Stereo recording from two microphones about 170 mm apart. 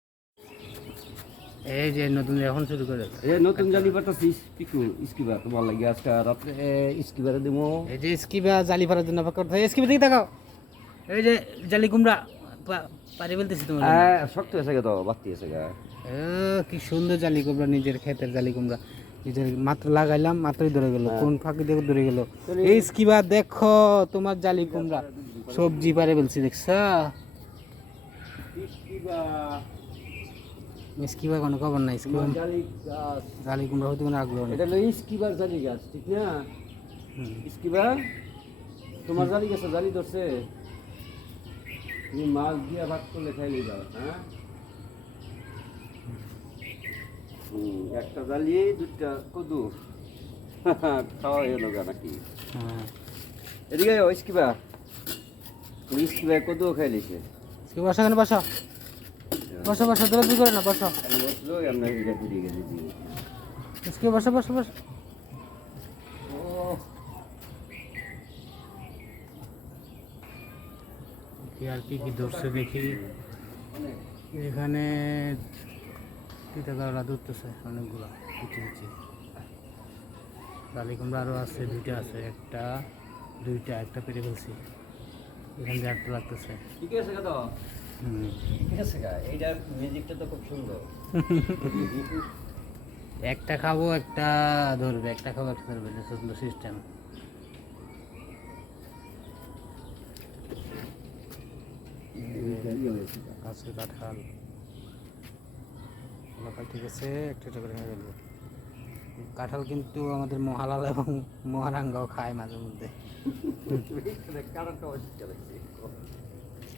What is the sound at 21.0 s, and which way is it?
Speech, 20° right (ahead or behind).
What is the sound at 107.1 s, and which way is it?
A man's voice, centre (ahead or behind).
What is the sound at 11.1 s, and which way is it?
Speech, 15° left (ahead or behind).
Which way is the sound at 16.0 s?
Centre (ahead or behind).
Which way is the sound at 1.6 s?
5° left (ahead or behind).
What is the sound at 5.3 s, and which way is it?
Speech, 50° left (ahead or behind).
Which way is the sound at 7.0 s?
20° left (ahead or behind).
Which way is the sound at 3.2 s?
55° left (ahead or behind).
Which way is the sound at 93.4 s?
10° left (ahead or behind).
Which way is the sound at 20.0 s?
10° right (ahead or behind).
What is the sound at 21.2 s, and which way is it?
Speech, centre (ahead or behind).